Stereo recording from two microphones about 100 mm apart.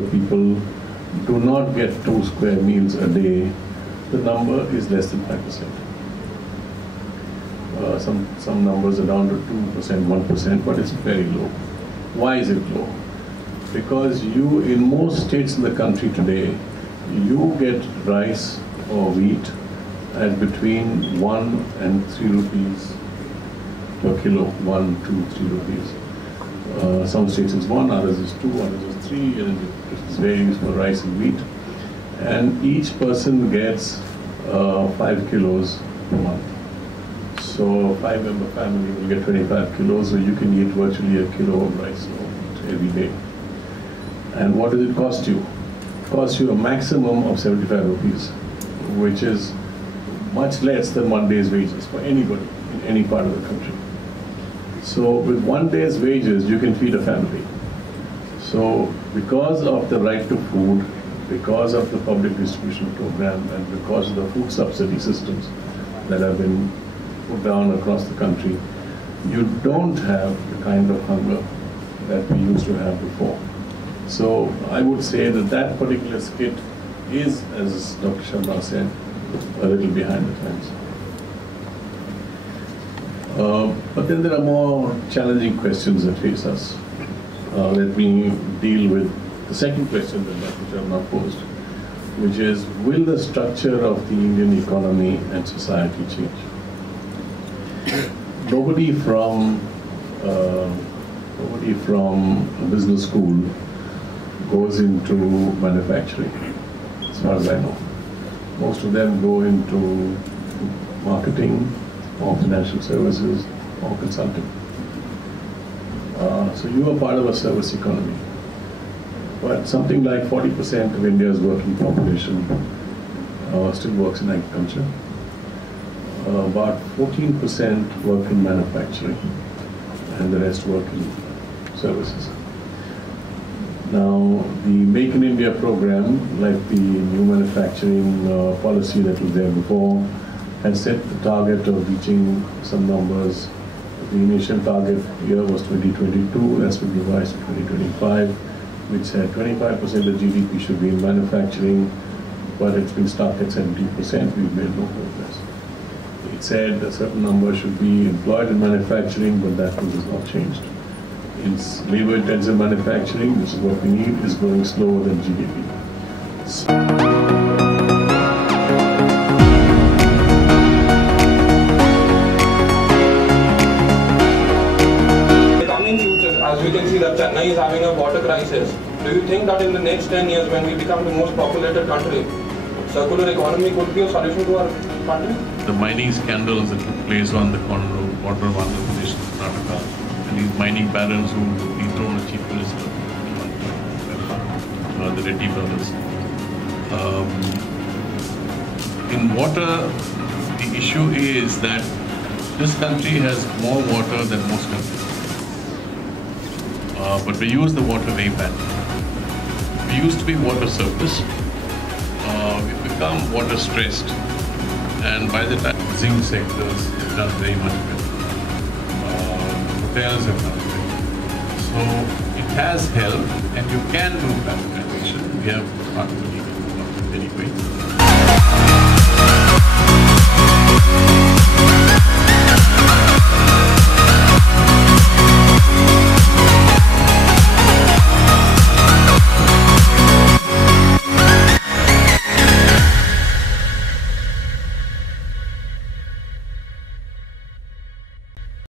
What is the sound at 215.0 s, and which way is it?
Speech, centre (ahead or behind).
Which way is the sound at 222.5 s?
15° right (ahead or behind).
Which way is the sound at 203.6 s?
Centre (ahead or behind).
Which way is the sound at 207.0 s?
Centre (ahead or behind).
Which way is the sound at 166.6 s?
Centre (ahead or behind).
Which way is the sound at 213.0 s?
5° right (ahead or behind).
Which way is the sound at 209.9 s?
5° right (ahead or behind).